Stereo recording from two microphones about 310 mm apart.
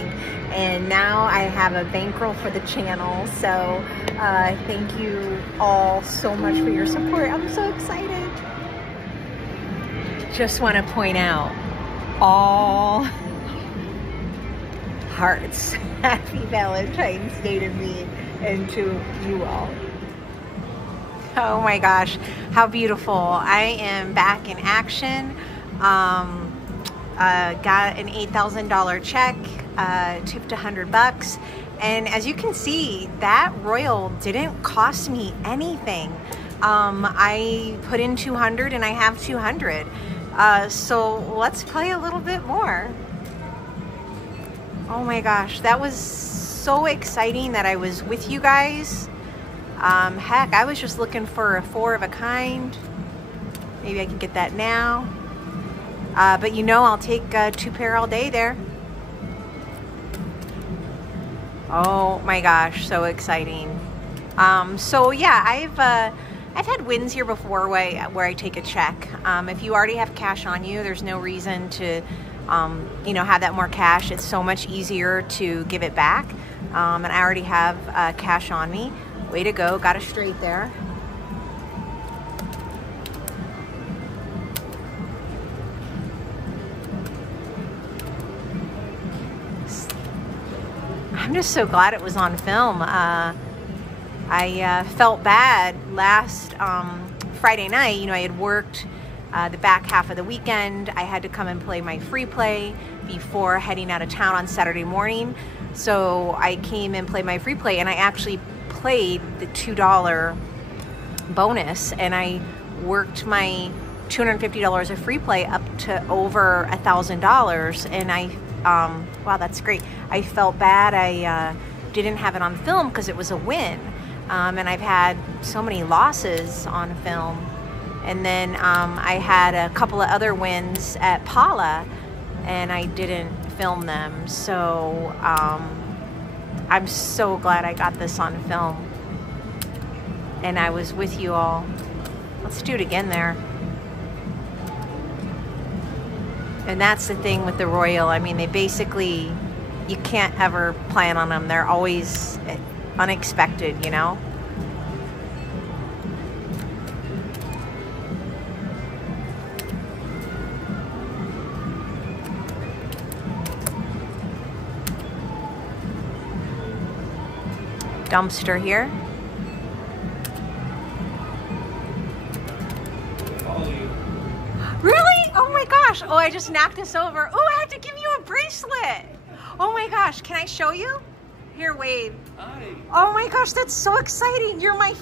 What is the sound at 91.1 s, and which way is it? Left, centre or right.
A woman's voice, centre.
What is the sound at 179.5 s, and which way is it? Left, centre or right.
A woman's voice, centre.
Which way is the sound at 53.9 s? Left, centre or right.
Centre.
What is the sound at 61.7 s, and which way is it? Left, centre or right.
A woman's voice, centre.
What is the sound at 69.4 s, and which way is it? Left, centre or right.
A woman's voice, centre.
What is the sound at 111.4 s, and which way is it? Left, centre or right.
A woman's voice, centre.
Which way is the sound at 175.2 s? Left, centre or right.
Centre.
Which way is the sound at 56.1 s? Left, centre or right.
Centre.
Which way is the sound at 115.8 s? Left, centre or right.
Centre.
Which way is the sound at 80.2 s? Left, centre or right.
Centre.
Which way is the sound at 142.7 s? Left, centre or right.
Centre.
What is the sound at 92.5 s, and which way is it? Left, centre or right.
A woman's voice, centre.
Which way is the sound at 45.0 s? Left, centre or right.
Centre.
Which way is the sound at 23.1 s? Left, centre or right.
Centre.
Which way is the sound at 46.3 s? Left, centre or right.
Centre.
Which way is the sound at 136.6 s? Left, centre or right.
Centre.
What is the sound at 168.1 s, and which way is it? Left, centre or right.
Speech, centre.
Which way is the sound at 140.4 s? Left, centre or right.
Centre.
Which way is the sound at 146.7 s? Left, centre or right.
Centre.